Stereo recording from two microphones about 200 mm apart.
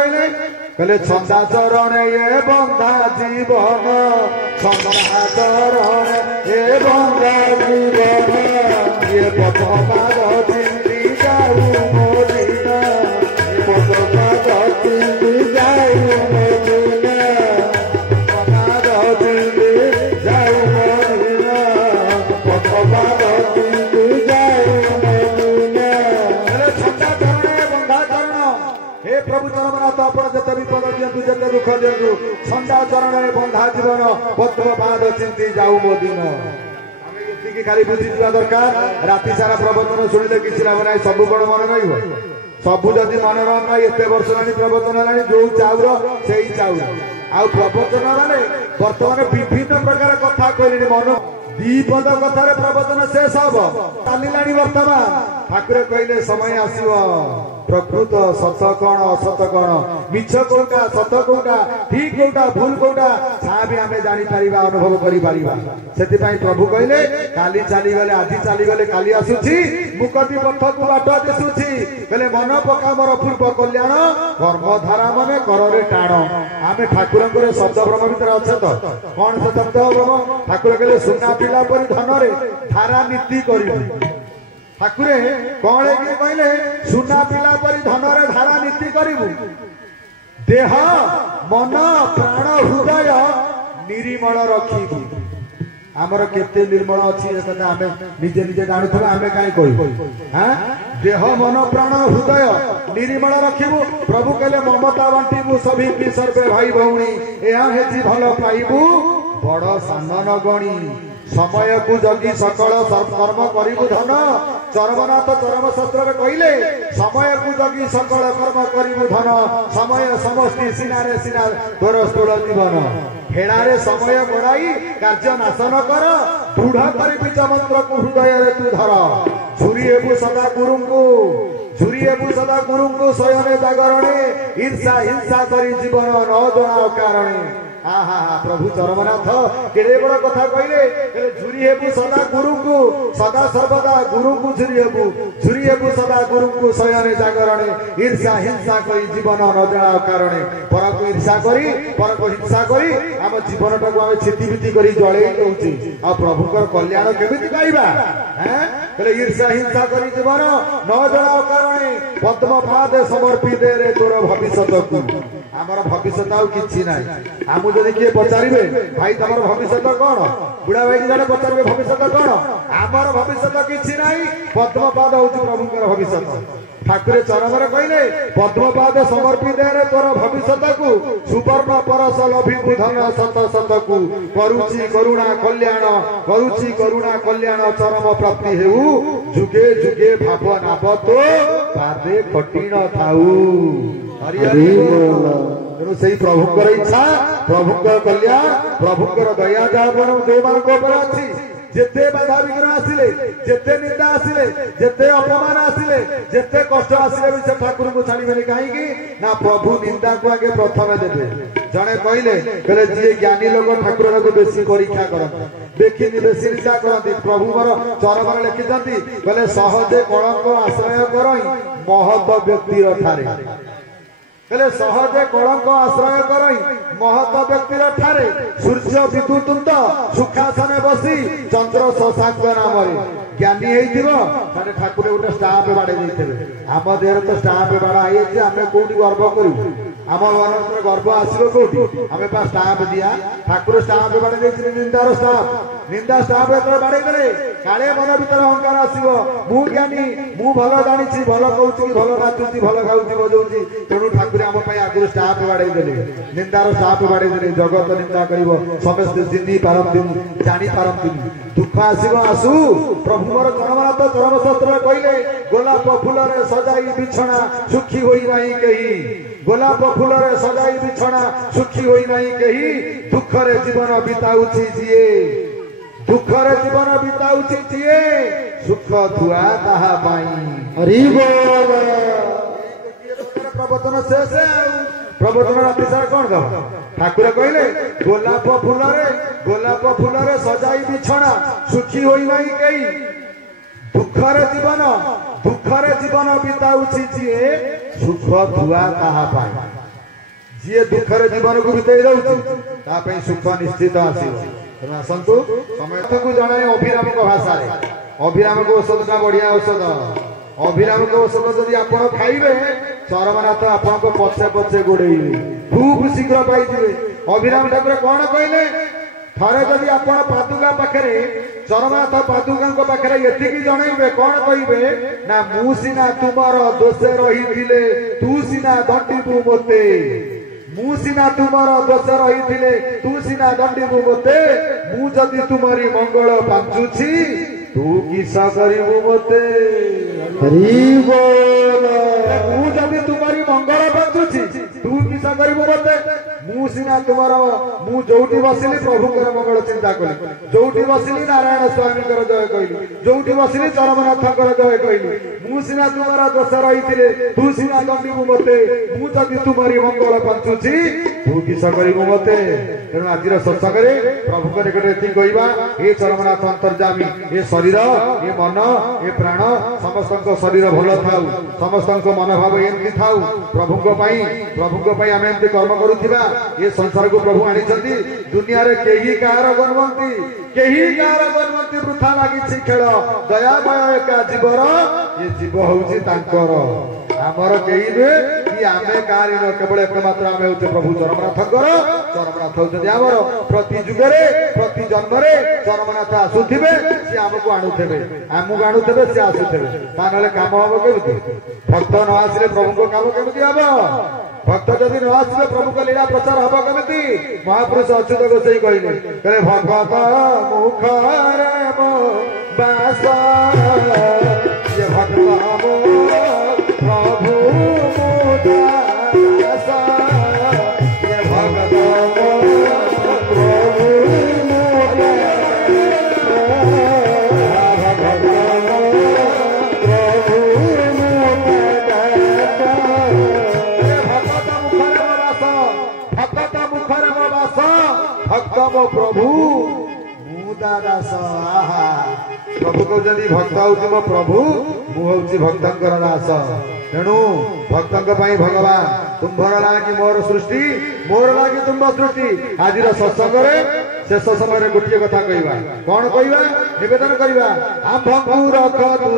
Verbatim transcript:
छंदा चरणे ए बंधा जीवन छंदा चरणे ए बंधा जीवन ये पथ पाद चिंती जाऊ मोदिना पथ पाद चिंती जाऊ मोदिना पाद चिंती जाऊ मोदिना पथ पाद चिंती जाऊ मोदिना छंदा चरणे बंधा चरण हे प्रभु चरमनाथ आपण जते विपद दियंतु जते दुख दियंतु छंदा चरण बंधा जीवन पद्म पाद चिंती जाऊ मो दिन आमे एतिकी खाली बुझी जिवा दरकार राति सारा प्रवचन सुनिले किछि लाभ नै सब बड़ मन रहइबो सब जदि मन रहना एते वर्ष लानी प्रवचन लानी जो चाउर सेही चाउर आ प्रवचन माने वर्तमान विभिन्न प्रकार कथा कहलिनी मन दीपद कथार प्रवचन शेष हबो तालिलानी वर्तमान ठाकुर कहले समय आसीबो प्रकृत सत कौन असत कौन मिछ कोटा सत कोटा ठीक कोटा भूल कोटा सा भी आमे जानि परिबा अनुभव करि परिबा सेति पई प्रभु कहले काली चली गले आधी चली गले काली आसुची मुकति पथ को बाट दिसुची कहले मन पका मोर पूर्व कल्याण कर्म धारा माने कररे टाण आमे ठाकुरंकर शब्द ब्रह्म भीतर अछि त कोन से शब्द ब्रह्म ठाकुर कहले सुना पिला परि धन रे धारा नीति करिबो ठाकुरे कौन कि कहले सुना पिला परि धन रे धारा नीति करिबु देह मन प्राण हृदय निर्मल रखिबु आमर केते निर्मल अछि ए कथा हमें निजे निजे जानुथबा हमें काई कहि हां देह मन प्राण हृदय निर्मल रखिबु प्रभु कहले ममता बांटिबु सभी की सर्वे भाई भौणी एहा हेची भलो पाइबु बड़ सानन गणी समय को जगी सकल कर्म करिबु धन चरमनाथ चरम शास्त्र रे कहिले समय को जगी सकल कर्म करिबु धन समय समष्टि सिनारे सिना तोर स्थूल जीवन हेड़ारे समय गड़ाई कार्य नाशन कर दृढ़ करि बीज मंत्र को हृदय रे तू धर छुरी हेबु सदा गुरुंगु छुरी हेबु सदा गुरुंगु स्वयं जागरणे ईर्षा हिंसा करी जीवन न जणा कारणे हा हा हा प्रभु चरमनाथ केड़े बड़ कथा कहले झुरी हेबु सदा गुरु को सदा सर्वदा गुरु को झुरी हेबु झुरी हेबु सदा गुरु को स्वयं जागरणे ईर्षा हिंसा करी जीवन न जणा कारणे पर को ईर्षा करी पर को हिंसा करी हम जीवन टाको हम छितिबिति करी जळेई दउची आ प्रभु कर कल्याण केमिति पाइबा हैं कहले ईर्षा हिंसा करी जीवन न जणा कारणे पद्म पाद समर्पित रे तोर भविष्यत को हमर भविष्यत आ किछि नै हम जदि के पचारिबे भाई तमर भविष्यत कोन बुढ़ा भाई जने पचारिबे भविष्यत कोन हमर भविष्यत किछि नै पद्म पाद होछि प्रभुकर भविष्यत ठाकुर चरणरे कहले पद्म पाद समर्पित रे तोर भविष्यत को सुवर्ण परस लभिबु धन सत सत को करूची करुणा कल्याण करूची करुणा कल्याण चरम प्राप्ति हेउ जुगे जुगे भावना बतो पादे कठिन थाउ हरि हरि तेणु से प्रभुकर इच्छा प्रभुकर कल्याण प्रभुकर दया जावन जो मान को पर अछि जेते बाधा विघ्न आसिले जेते निंदा आसिले जेते अपमान आसिले जेते कष्ट आसिले भी से ठाकुर को छाड़ीबेनी काहे कि ना प्रभु निंदा को आगे प्रथम देबे जने कहले कहले जे ज्ञानी लोग ठाकुर को बेसी परीक्षा करन देखिनि बेसी निंदा करन प्रभु मोर चरमर लिखि जंती कहले सहजे कलंक आश्रय करई महत व्यक्ति रठारे कहले सहजे कलंक आश्रय करई महत व्यक्ति ठारे सूर्य विद्युतुंत सुखासने बसी चंद्र शशांक नामरे ज्ञानी हेइथिबो तारे ठाकुर गोटे स्टाफ बाडे देइथिबे आम देहर तो स्टाफ बाडा आइ जे आमे कोठी गर्व करू आम मन गर्व आसीबो कोठी आमे पा स्टाफ दिया ठाकुर स्टाफ बाडे देइथिबे निंदार स्टाफ निंदा स्टाफ बाड़े गले काले मन भीतर अहंकार आसो मु ज्ञानी मु भल जानी भल कहूँ भल नाचुची भल गाँची बजाऊँगी तेणु ठाकुर आम आगुरी स्टाफ बाड़े देले निंदार स्टाफ बाड़े देले जगत निंदा कर समस्ते चिन्ह पारती जानी पारती दुख आसो आसू प्रभु मोर जन्मनाथ चरम शास्त्र कहले गोलाप फूल सजाई बिछना सुखी होई नहीं कही गोलाप फूल सजाई बिछना सुखी होई नहीं कही दुख रे जीवन बिताउछि जिए दुख रे जीवन बिताउछि जिए सुख थुआ ताहा पाई हरि बोल प्रवचन शेष प्रवचन राति सारा कौन कह ठाकुर कहले गोलाप फूल गोलाप फूल सजाई बिछना सुखी होई नहीं कही दुख रे जीवन दुख रे जीवन बिताउछि जिए सुख थुआ ताहा पाई जी दुख रे जीवन को बिताई दउछि सुख निश्चित आसो आसतु समस्त को जनाए अभिराम भाषा अभिराम को औषध का बढ़िया औषध अभिराम को औषध जदि आपण खाइबे चरमनाथ आपण को पछे पछे गोड़ेइबे खूब शीघ्र पाइबे अभिराम ठाकुर कौन कहले थरे जदि आपण पादुका पाखरे चरमनाथ पादुका पाखरे एतिकी जणाइबे कौन कहिबे ना मु सिना तुमर दोषे रहिथिले तू सिना दंडिबु मोते मु सिना तुमर दोष रही तू सिना दंडिबु मोते मु जदि तुमरी मंगल पांचुछि तू किस करिबु मोते हरि बोल मु जदि तुमरी मंगल पांचुछि तू किस करिबु मोते मु सिना तुमर मु जोठी बसिली प्रभुकर मंगल चिंता कली जोठी बसिली नारायण स्वामी कर जय कहली जोठी बसिली चरमनाथ कर जय कहली मु सिना तुमर दोष रही तू सिना दंडिबु मोते मु जदि तुमरी मंगल पांचुछि तू किस करिबु मोते तेणु आज सत्संग प्रभु निकट कहवा ये चरमनाथ अंतर्जामी ये शरीर ये मन ये प्राण समस्त शरीर भल था समस्त मनोभाव एमती था प्रभु प्रभु आम एमती कर्म करुवा ये संसार को प्रभु आनी दुनिया रे केही कार गणवंती केही कार गणवंती वृथा लगी खेल दयामय एका जीवर ये जीव हूँ तांकर आमर केही नुहे कि आमे कारी न केवल एकमात्र आमे होते प्रभु चरमनाथकर चरमनाथ होते आमर प्रति जुगरे प्रति जन्मरे चरमनाथ आसुथिबे से आमको आणुथेबे आमको आणुथेबे से आसुथेबे ता नले काम हबो केमिति भक्त न आसिले प्रभु को काम केमिति हबो भक्त जदि न आसिले प्रभु को लीला प्रचार हबो केमिति महापुरुष अच्युत गोसाई कहले कहले भगत मुखरे मो बास ये भक्त मो प्रभु मुदासा ये भगत प्रभु भक्त मो प्रभु मुदादास आहा प्रभु को जदि भक्त हूँ मो प्रभु मु हूँ भक्तर दास तेणु भक्तों भगवान तुम्भर लागी मोर सृष्टि मोर लागी तुम्भ सृष्टि आज सत्संग शेष समय गोटे कथा कहवा कौन कहवा निवेदन करवा आंभू रख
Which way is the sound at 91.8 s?
40° right (ahead or behind).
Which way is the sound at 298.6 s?
40° right (ahead or behind).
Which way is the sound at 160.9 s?
40° right (ahead or behind).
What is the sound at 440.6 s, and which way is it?
A man's voice, 40° right (ahead or behind).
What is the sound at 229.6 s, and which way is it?
A man's voice, 40° right (ahead or behind).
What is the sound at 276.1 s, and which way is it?
A man's voice, 40° right (ahead or behind).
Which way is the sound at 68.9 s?
40° right (ahead or behind).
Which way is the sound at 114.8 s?
40° right (ahead or behind).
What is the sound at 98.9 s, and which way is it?
A man's voice, 45° right (ahead or behind).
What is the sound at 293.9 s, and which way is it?
A man's voice, 40° right (ahead or behind).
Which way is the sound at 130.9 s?
45° right (ahead or behind).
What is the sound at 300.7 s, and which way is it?
A man's voice, 40° right (ahead or behind).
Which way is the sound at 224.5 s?
40° right (ahead or behind).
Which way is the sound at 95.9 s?
40° right (ahead or behind).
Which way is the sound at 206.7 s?
40° right (ahead or behind).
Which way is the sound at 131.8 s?
40° right (ahead or behind).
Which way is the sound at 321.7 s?
40° right (ahead or behind).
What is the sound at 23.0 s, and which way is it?
Music, 40° right (ahead or behind).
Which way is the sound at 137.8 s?
40° right (ahead or behind).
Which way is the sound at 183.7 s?
40° right (ahead or behind).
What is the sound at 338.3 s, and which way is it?
Speech, 40° right (ahead or behind).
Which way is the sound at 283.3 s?
45° right (ahead or behind).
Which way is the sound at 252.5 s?
40° right (ahead or behind).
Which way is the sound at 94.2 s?
45° right (ahead or behind).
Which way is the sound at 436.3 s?
40° right (ahead or behind).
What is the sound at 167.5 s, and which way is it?
A man's voice, 40° right (ahead or behind).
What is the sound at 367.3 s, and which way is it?
A man's voice, 40° right (ahead or behind).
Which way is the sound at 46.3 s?
40° right (ahead or behind).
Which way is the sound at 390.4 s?
40° right (ahead or behind).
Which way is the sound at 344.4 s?
40° right (ahead or behind).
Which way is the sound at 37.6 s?
45° right (ahead or behind).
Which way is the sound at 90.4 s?
40° right (ahead or behind).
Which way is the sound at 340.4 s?
40° right (ahead or behind).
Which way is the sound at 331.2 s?
40° right (ahead or behind).